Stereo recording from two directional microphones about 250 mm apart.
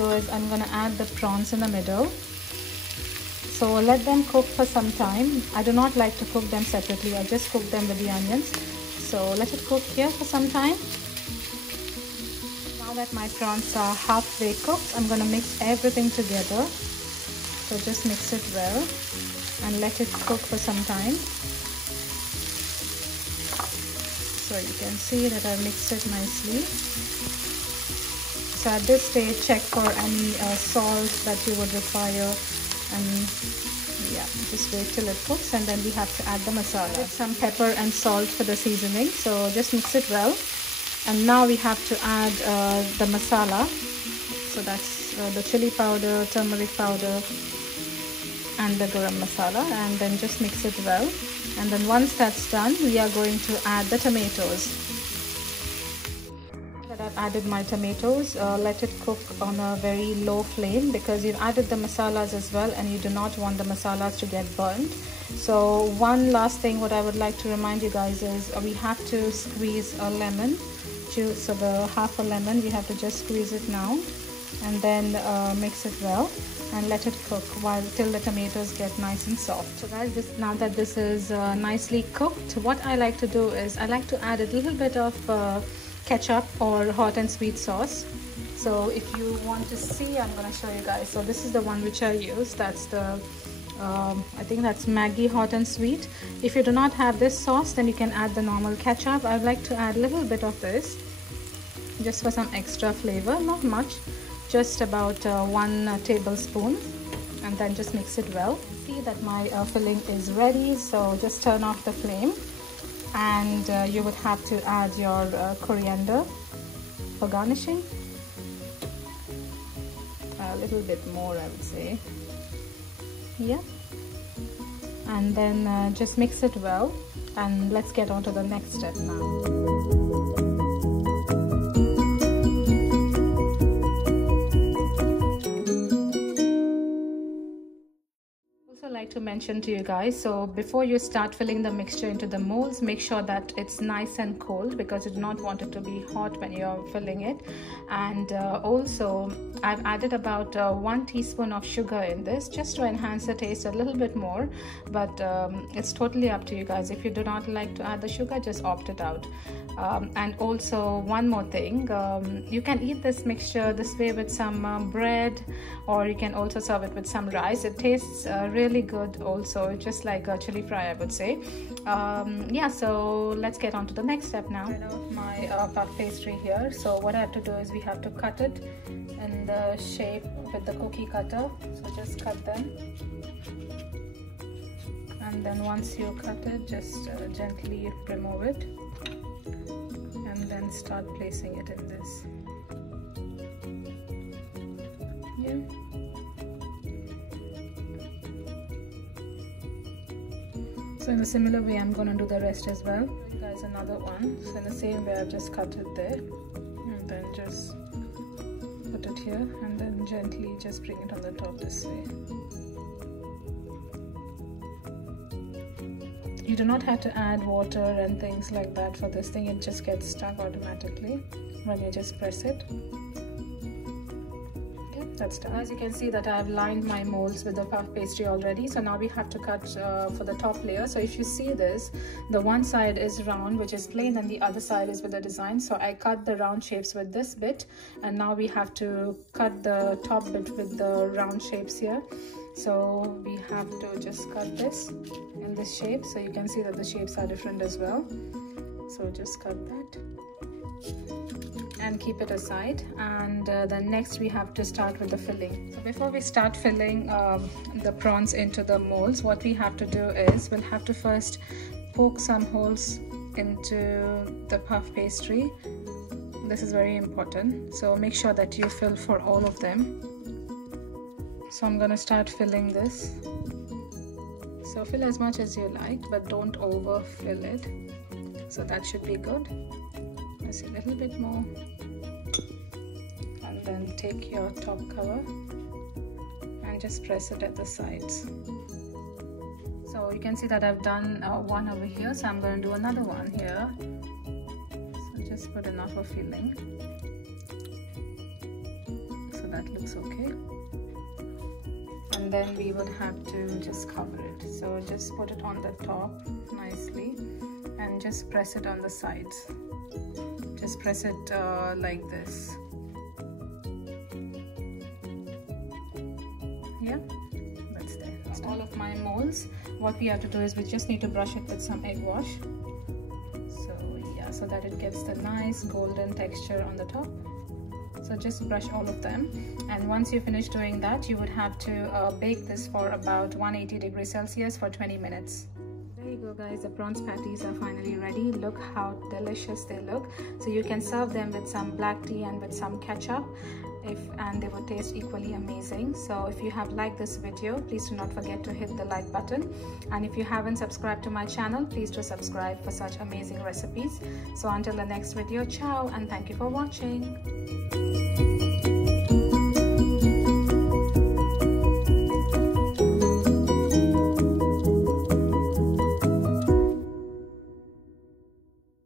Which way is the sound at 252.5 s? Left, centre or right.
Right.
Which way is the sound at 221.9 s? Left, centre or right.
Right.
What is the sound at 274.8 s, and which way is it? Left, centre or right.
A woman's voice, right.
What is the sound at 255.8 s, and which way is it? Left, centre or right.
A woman's voice, right.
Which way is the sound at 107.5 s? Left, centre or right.
Centre.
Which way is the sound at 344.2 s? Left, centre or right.
Centre.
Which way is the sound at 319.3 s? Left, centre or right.
Right.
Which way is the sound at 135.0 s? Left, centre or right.
Centre.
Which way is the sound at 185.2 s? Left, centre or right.
Right.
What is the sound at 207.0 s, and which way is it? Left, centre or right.
Music, right.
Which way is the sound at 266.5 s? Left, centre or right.
Right.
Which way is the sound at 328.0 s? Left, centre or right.
Right.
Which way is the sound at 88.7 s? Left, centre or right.
Centre.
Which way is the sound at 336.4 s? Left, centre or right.
Centre.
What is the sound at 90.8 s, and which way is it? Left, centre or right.
A woman's voice, centre.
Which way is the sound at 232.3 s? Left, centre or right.
Right.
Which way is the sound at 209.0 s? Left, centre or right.
Right.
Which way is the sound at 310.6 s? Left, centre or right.
Right.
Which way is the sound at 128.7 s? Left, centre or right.
Centre.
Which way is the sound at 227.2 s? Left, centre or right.
Right.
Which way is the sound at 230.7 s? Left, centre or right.
Right.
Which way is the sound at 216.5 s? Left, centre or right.
Right.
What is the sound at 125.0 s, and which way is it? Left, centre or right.
A woman's voice, centre.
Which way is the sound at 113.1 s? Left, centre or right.
Centre.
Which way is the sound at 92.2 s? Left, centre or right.
Centre.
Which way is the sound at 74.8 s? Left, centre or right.
Centre.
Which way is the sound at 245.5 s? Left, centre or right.
Right.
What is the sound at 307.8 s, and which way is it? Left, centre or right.
Speech, right.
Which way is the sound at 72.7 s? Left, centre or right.
Centre.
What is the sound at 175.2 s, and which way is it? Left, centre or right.
Speech, right.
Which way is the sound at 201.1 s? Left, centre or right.
Right.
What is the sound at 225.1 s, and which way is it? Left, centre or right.
Speech, right.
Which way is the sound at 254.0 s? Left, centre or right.
Right.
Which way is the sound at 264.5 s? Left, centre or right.
Right.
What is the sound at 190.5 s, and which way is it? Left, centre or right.
Speech, right.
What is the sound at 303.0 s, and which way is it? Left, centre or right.
Speech, right.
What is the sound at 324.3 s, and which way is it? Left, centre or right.
A woman's voice, right.